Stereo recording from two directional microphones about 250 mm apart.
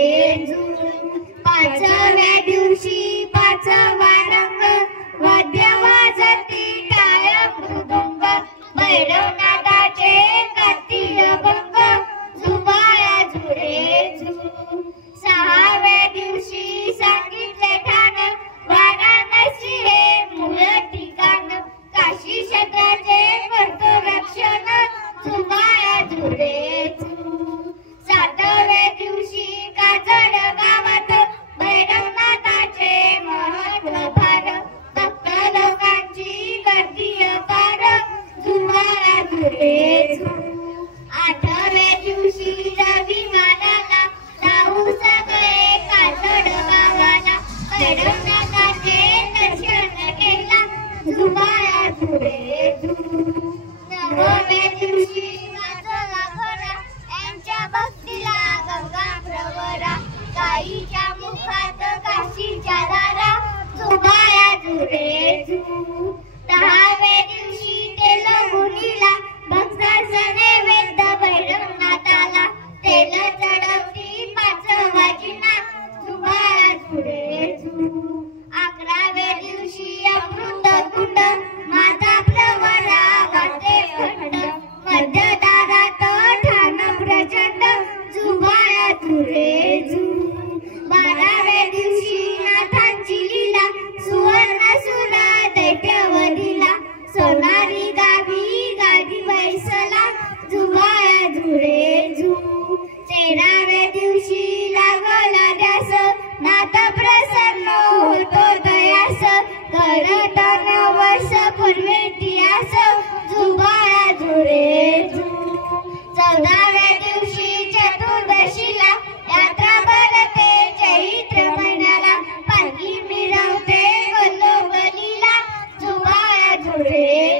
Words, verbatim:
पाचव्या दिवशी पाचवा रंग वाद्य वाजती टाळ मृदुंग भैरवनाथाचे कार्तिक भंग झुंबाळा झुरे झुम सहाव्या दिवशी सांगितले ठाण वाराणसी हे मूळ ठिकाण काशी क्षेत्राचे करतो रक्षण झुंबाळा झुरे झुम सातव्या दिवशी काजळ गावात भैरवनाथाचे महत्व फार भक्त लोकांची गर्दी अपार झुंबाळा झुरे झुम आठव्या दिवशी रविवाराला जाऊ सगळे काजळ गावाला भैरवनाथाचे दर्शन घ्यायला झुंबाळा झुरे झुम नवव्या दिवशी भक्तीला गंगा प्रवरा गाईच्या मुखात काशीच्या दारा झुंबाळा झुरे झुम दहाव्या दिवशी तेल मुनीला भक्तांचा नैवेद्य भैरवनाथाला तेल चढवती पाचवा जिना झुंबाळा झुरे झुम अकराव्या दिवशी अमृत कुंड माझा प्रवरा वाटे खंड मध्यदारात प्रचंड झुंबाळा झुरे झुम बाराव्या दिवशी नाथांची लीला सुवर्ण सुना दैत्यवधीला सोनारी गावी गादी बैसला झुंबाळा झुरे झुम तेराव्या दिवशी लागला ध्यास नाथ प्रसन्न होतो दयास करत नवस पूर्वे इतिहास झुंबाळा झुरे झुम चौदाव्या दिवशी चतुर्दशीला यात्रा भरते चैत्र महिन्याला पालखी मिरवते गल्लोगल्लीला झुंबाळा झुरे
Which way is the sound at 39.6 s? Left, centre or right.
Right.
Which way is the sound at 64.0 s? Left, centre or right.
Centre.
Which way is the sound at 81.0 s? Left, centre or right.
Right.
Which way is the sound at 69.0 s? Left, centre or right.
Centre.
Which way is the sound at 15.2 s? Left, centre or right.
Centre.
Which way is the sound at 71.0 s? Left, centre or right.
Centre.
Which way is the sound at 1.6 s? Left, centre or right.
Right.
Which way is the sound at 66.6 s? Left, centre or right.
Centre.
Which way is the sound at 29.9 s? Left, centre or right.
Centre.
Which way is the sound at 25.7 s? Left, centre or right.
Centre.